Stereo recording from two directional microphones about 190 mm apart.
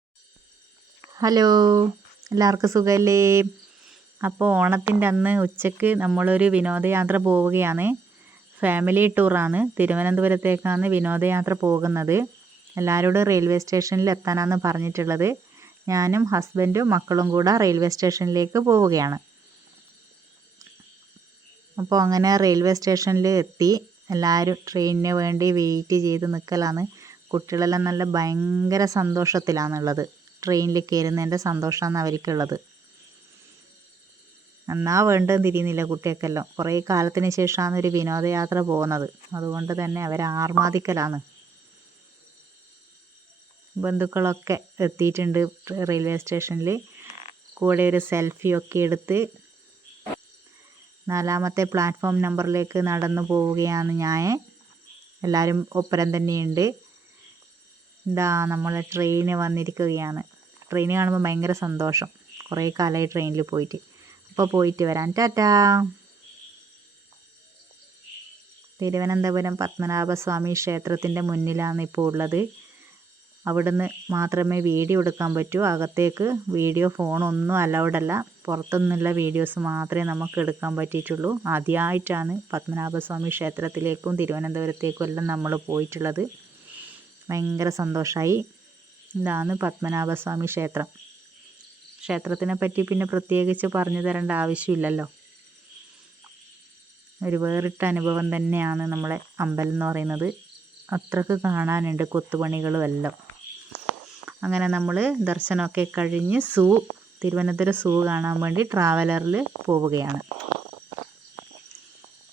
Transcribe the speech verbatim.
Hello, എല്ലാവർക്കും സുഖമല്ലേ? അപ്പോൾ ഓണത്തിൻ്റെ അന്ന് ഉച്ചയ്ക്ക് നമ്മളൊരു വിനോദയാത്ര പോവുകയാണ്. ഫാമിലി ടൂറാണ്. തിരുവനന്തപുരത്തേക്കാണ് വിനോദയാത്ര പോകുന്നത്. എല്ലാവരോടും റെയിൽവേ സ്റ്റേഷനിൽ എത്താനാണ് പറഞ്ഞിട്ടുള്ളത്. ഞാനും ഹസ്ബൻഡും മക്കളും കൂടെ റെയിൽവേ സ്റ്റേഷനിലേക്ക് പോവുകയാണ്. അപ്പോൾ അങ്ങനെ റെയിൽവേ സ്റ്റേഷനിൽ എത്തി. എല്ലാവരും ട്രെയിനിന് വേണ്ടി വെയിറ്റ് ചെയ്ത് നിൽക്കലാണ്. കുട്ടികളെല്ലാം നല്ല ഭയങ്കര സന്തോഷത്തിലാണുള്ളത്. ട്രെയിനിൽ കയറുന്നതിൻ്റെ സന്തോഷമാണ് അവർക്കുള്ളത്. എന്നാ വേണ്ടതെന്ന് തിരിയുന്നില്ല കുട്ടികൾക്കെല്ലാം. കുറേ കാലത്തിന് ശേഷമാണ് ഒരു വിനോദയാത്ര പോകുന്നത്. അതുകൊണ്ട് തന്നെ അവർ ആർമാദിക്കലാണ്. ബന്ധുക്കളൊക്കെ എത്തിയിട്ടുണ്ട് റെയിൽവേ സ്റ്റേഷനിൽ. കൂടെ ഒരു സെൽഫിയൊക്കെ എടുത്ത് നാലാമത്തെ പ്ലാറ്റ്ഫോം നമ്പറിലേക്ക് നടന്നു പോവുകയാണ് ഞാൻ. എല്ലാവരും ഒപ്പരം തന്നെയുണ്ട്. ഇതാ നമ്മളെ ട്രെയിന് വന്നിരിക്കുകയാണ്. ട്രെയിൻ കാണുമ്പോൾ ഭയങ്കര സന്തോഷം. കുറേ കാലമായി ട്രെയിനിൽ പോയിട്ട്. അപ്പോൾ പോയിട്ട് വരാൻ. ടാറ്റാ. തിരുവനന്തപുരം പത്മനാഭസ്വാമി ക്ഷേത്രത്തിൻ്റെ മുന്നിലാണ് ഇപ്പോൾ ഉള്ളത്. അവിടുന്ന് മാത്രമേ വീഡിയോ എടുക്കാൻ പറ്റൂ. അകത്തേക്ക് വീഡിയോ ഫോണൊന്നും അലൗഡല്ല. പുറത്തുനിന്നുള്ള വീഡിയോസ് മാത്രമേ നമുക്ക് എടുക്കാൻ പറ്റിയിട്ടുള്ളൂ. ആദ്യമായിട്ടാണ് പത്മനാഭസ്വാമി ക്ഷേത്രത്തിലേക്കും തിരുവനന്തപുരത്തേക്കും എല്ലാം നമ്മൾ പോയിട്ടുള്ളത്. ഭയങ്കര സന്തോഷമായി. ഇതാണ് പത്മനാഭസ്വാമി ക്ഷേത്രം. ക്ഷേത്രത്തിനെ പറ്റി പിന്നെ പ്രത്യേകിച്ച് പറഞ്ഞു തരേണ്ട ആവശ്യമില്ലല്ലോ. ഒരു വേറിട്ട അനുഭവം തന്നെയാണ് നമ്മളെ അമ്പലം എന്ന് പറയുന്നത്. അത്രക്ക് കാണാനുണ്ട്, കൊത്തുപണികളും എല്ലാം. അങ്ങനെ നമ്മൾ ദർശനമൊക്കെ കഴിഞ്ഞ് സൂ തിരുവനന്തപുരം സൂ കാണാൻ വേണ്ടി ട്രാവലറിൽ പോവുകയാണ്.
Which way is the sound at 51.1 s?
15° right (ahead or behind).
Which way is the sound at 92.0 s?
5° right (ahead or behind).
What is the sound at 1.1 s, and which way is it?
Speech, 20° right (ahead or behind).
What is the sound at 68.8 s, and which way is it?
Speech, 15° right (ahead or behind).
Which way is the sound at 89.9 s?
15° right (ahead or behind).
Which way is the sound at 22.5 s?
20° right (ahead or behind).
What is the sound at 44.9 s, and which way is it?
Speech, 15° right (ahead or behind).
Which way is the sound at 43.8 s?
10° right (ahead or behind).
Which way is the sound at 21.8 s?
15° right (ahead or behind).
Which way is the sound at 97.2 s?
15° right (ahead or behind).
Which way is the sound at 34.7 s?
15° right (ahead or behind).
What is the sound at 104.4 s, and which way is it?
Speech, 10° right (ahead or behind).